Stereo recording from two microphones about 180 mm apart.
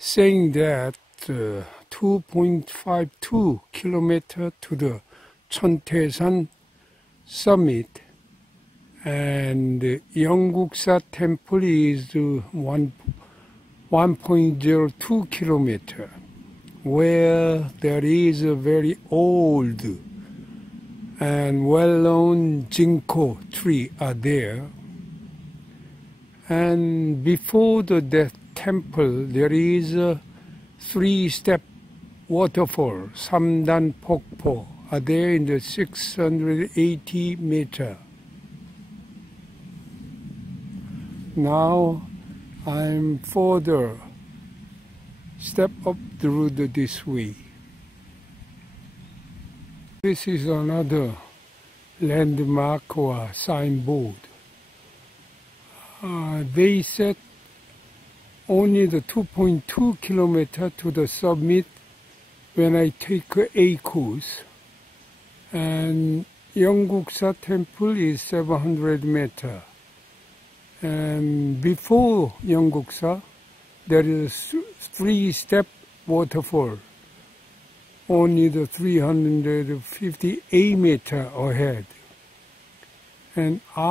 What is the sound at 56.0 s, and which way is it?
Speech, 5° left (ahead or behind).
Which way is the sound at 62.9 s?
10° left (ahead or behind).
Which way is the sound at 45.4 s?
10° right (ahead or behind).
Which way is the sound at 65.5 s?
10° left (ahead or behind).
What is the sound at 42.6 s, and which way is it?
Speech, 20° right (ahead or behind).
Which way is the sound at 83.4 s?
10° left (ahead or behind).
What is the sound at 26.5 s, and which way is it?
Speech, centre (ahead or behind).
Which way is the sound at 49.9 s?
5° left (ahead or behind).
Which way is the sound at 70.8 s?
10° left (ahead or behind).